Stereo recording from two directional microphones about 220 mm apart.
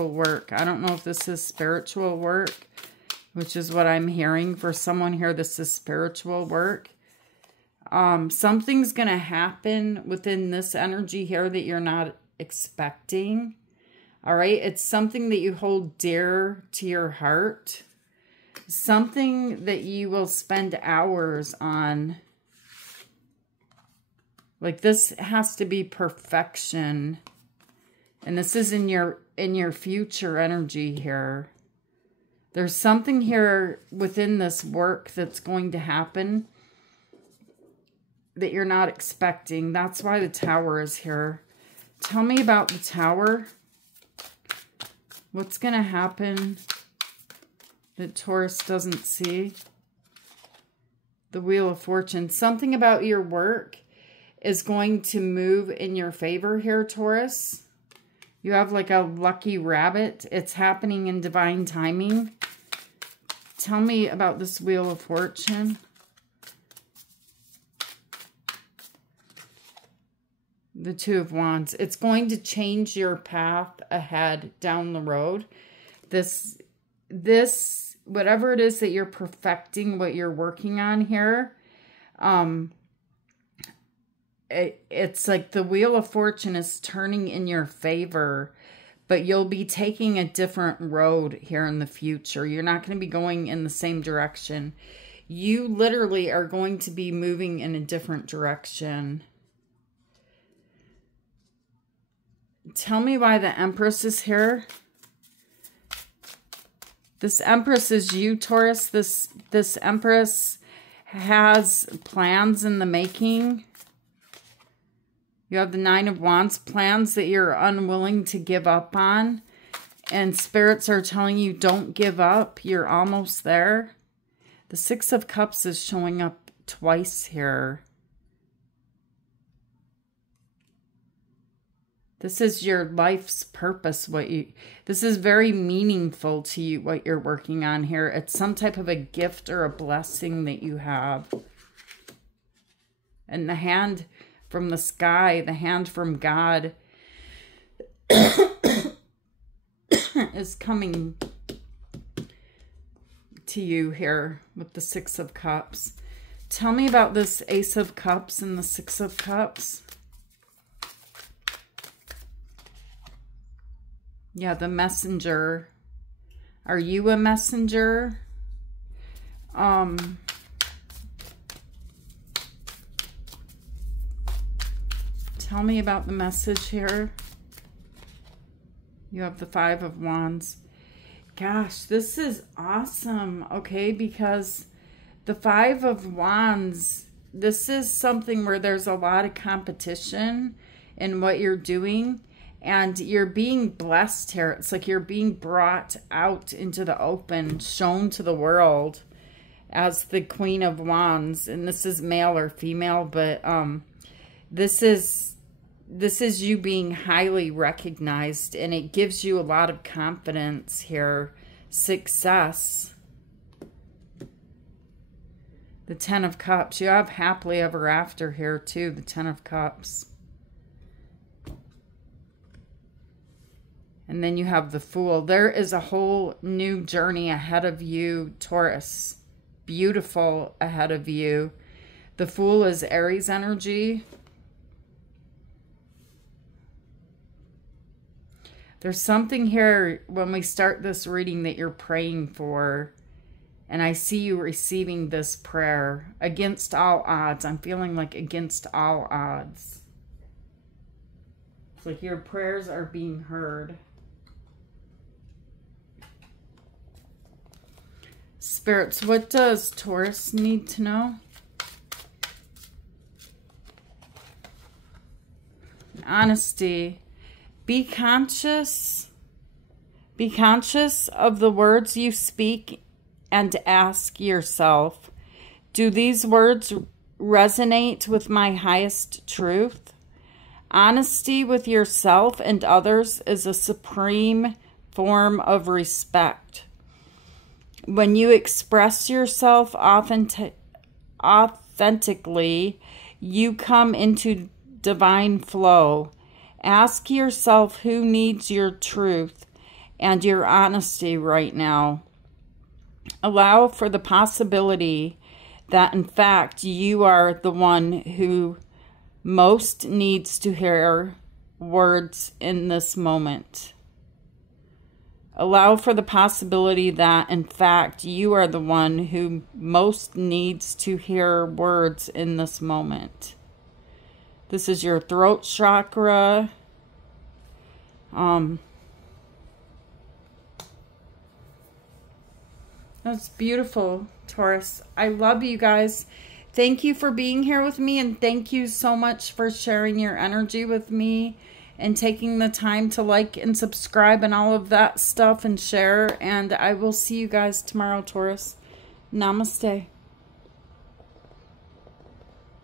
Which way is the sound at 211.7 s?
40° right (ahead or behind).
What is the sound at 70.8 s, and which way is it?
A woman's voice, 45° right (ahead or behind).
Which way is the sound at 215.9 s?
45° right (ahead or behind).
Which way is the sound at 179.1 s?
45° right (ahead or behind).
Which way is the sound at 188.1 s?
45° right (ahead or behind).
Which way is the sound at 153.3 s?
45° right (ahead or behind).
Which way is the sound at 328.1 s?
30° right (ahead or behind).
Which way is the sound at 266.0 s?
50° right (ahead or behind).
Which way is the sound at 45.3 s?
45° right (ahead or behind).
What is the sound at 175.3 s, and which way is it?
Speech, 50° right (ahead or behind).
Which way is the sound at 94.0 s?
45° right (ahead or behind).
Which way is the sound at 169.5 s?
45° right (ahead or behind).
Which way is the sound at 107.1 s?
50° right (ahead or behind).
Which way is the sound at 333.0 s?
45° right (ahead or behind).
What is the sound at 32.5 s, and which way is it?
Speech, 45° right (ahead or behind).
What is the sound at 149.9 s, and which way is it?
Cough, 45° right (ahead or behind).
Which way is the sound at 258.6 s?
50° right (ahead or behind).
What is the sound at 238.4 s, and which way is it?
A woman's voice, 45° right (ahead or behind).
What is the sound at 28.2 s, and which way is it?
Speech, 45° right (ahead or behind).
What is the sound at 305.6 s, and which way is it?
Speech, 30° right (ahead or behind).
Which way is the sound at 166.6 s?
45° right (ahead or behind).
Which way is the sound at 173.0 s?
15° right (ahead or behind).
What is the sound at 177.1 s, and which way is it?
Shuffling cards, 15° right (ahead or behind).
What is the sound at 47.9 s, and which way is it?
Speech, 45° right (ahead or behind).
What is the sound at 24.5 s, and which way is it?
A woman's voice, 45° right (ahead or behind).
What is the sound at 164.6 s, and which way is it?
Speech, 45° right (ahead or behind).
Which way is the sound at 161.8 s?
15° right (ahead or behind).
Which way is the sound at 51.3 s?
45° right (ahead or behind).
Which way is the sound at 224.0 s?
45° right (ahead or behind).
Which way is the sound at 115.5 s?
45° right (ahead or behind).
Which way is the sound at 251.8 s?
45° right (ahead or behind).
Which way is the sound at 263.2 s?
20° right (ahead or behind).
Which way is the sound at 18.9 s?
45° right (ahead or behind).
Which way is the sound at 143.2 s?
50° right (ahead or behind).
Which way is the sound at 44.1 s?
15° right (ahead or behind).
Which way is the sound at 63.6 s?
45° right (ahead or behind).